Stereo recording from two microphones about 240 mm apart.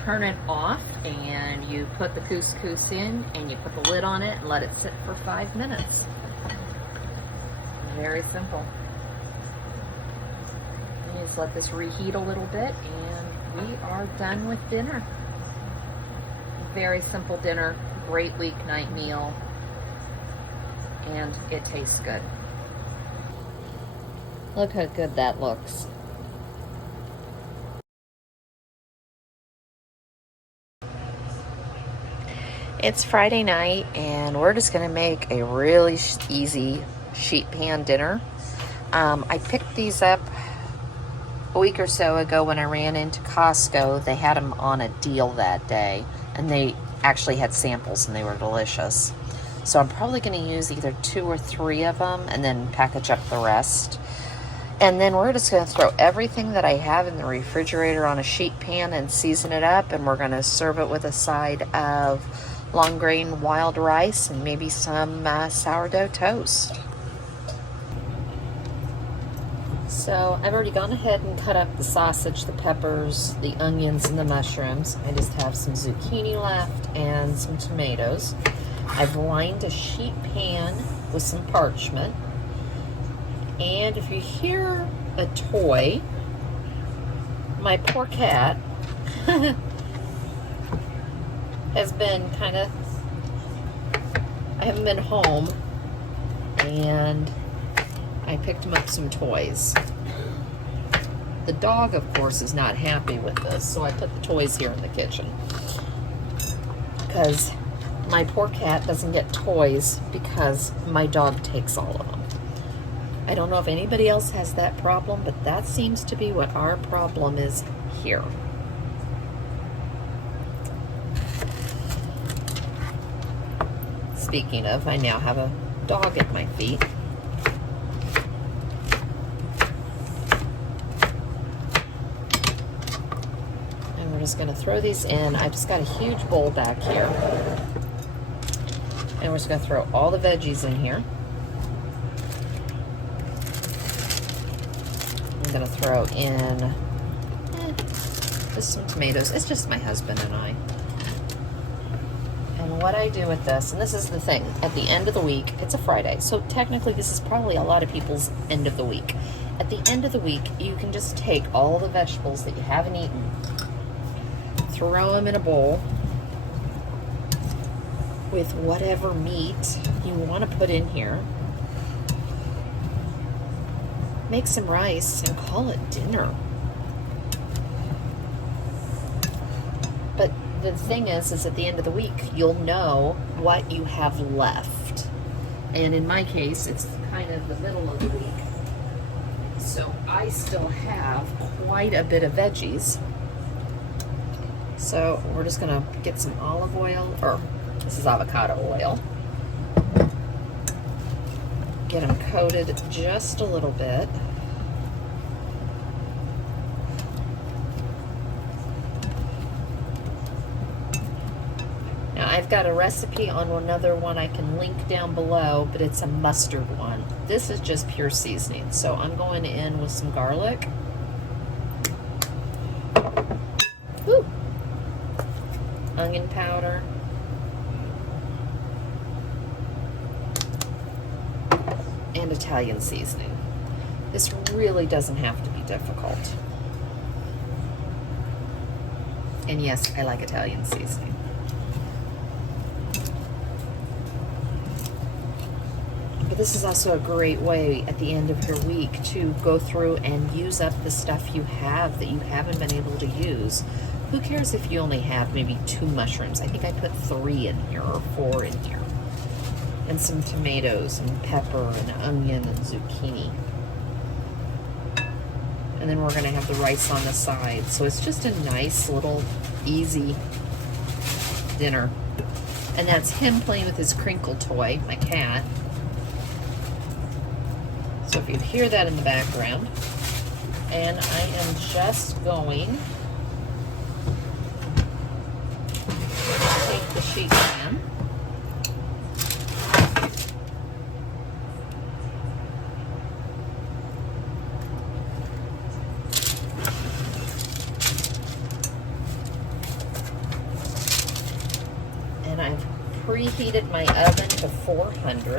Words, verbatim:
turn it off and you put the couscous in and you put the lid on it and let it sit for five minutes. Very simple. You just let this reheat a little bit and we are done with dinner. Very simple dinner, great weeknight meal, and it tastes good. Look how good that looks. It's Friday night and we're just gonna make a really easy sheet pan dinner. Um, I picked these up a week or so ago when I ran into Costco. They had them on a deal that day and they actually had samples and they were delicious. So I'm probably gonna use either two or three of them and then package up the rest. And then we're just gonna throw everything that I have in the refrigerator on a sheet pan and season it up, and we're gonna serve it with a side of long grain wild rice and maybe some uh, sourdough toast. So I've already gone ahead and cut up the sausage, the peppers, the onions, and the mushrooms. I just have some zucchini left and some tomatoes. I've lined a sheet pan with some parchment. And if you hear a toy, my poor cat has been kind of, I haven't been home, and I picked him up some toys. The dog, of course, is not happy with this, so I put the toys here in the kitchen. Because my poor cat doesn't get toys because my dog takes all of them. I don't know if anybody else has that problem, but that seems to be what our problem is here. Speaking of, I now have a dog at my feet. And we're just gonna throw these in. I've just got a huge bowl back here. And we're just gonna throw all the veggies in here. I'm gonna throw in eh, just some tomatoes. It's just my husband and I. And what I do with this, and this is the thing, at the end of the week, it's a Friday, so technically this is probably a lot of people's end of the week. At the end of the week, you can just take all the vegetables that you haven't eaten Throw them in a bowl with whatever meat you want to put in here. Make some rice and call it dinner. But the thing is, is at the end of the week, you'll know what you have left. And in my case, it's kind of the middle of the week. So I still have quite a bit of veggies. So we're just gonna get some olive oil, or this is avocado oil. Get them coated just a little bit. Now I've got a recipe on another one I can link down below, but it's a mustard one. This is just pure seasoning. So I'm going in with some garlic. Woo. Onion powder. And Italian seasoning. This really doesn't have to be difficult. And yes, I like Italian seasoning. But this is also a great way at the end of your week to go through and use up the stuff you have that you haven't been able to use. Who cares if you only have maybe two mushrooms? I think I put three in here or four in here. And some tomatoes and pepper and onion and zucchini. And then we're gonna have the rice on the side. So it's just a nice little easy dinner. And that's him playing with his crinkle toy, my cat. So if you hear that in the background. And I am just going to take the sheet pan. Preheated my oven to four hundred.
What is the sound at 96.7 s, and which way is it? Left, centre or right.
Speech, right.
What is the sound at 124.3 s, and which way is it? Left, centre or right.
A woman's voice, right.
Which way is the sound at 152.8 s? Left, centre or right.
Centre.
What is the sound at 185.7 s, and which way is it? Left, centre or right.
Speech, right.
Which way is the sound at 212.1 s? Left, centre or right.
Right.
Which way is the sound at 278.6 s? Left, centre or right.
Right.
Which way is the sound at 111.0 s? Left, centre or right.
Right.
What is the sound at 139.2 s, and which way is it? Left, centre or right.
A woman's voice, right.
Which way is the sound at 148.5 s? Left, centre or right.
Right.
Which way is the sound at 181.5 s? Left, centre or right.
Right.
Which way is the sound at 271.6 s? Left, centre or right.
Right.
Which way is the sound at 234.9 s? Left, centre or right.
Right.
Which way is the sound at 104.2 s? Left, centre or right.
Right.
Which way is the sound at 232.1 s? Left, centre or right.
Right.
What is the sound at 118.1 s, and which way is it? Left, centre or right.
Speech, right.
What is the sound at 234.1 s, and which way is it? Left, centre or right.
Speech, right.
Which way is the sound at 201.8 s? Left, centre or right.
Right.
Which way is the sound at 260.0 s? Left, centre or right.
Right.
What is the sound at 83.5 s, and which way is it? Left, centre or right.
A woman's voice, right.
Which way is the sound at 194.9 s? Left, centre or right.
Right.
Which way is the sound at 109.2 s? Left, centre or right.
Right.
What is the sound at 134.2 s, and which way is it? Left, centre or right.
A woman's voice, right.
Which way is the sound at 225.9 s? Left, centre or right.
Right.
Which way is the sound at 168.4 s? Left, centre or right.
Right.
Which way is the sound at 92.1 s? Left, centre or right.
Right.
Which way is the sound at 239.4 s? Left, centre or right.
Right.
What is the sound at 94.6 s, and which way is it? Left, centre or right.
Speech, right.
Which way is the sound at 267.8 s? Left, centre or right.
Right.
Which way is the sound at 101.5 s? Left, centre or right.
Right.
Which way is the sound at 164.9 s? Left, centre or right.
Right.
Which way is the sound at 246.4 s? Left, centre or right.
Right.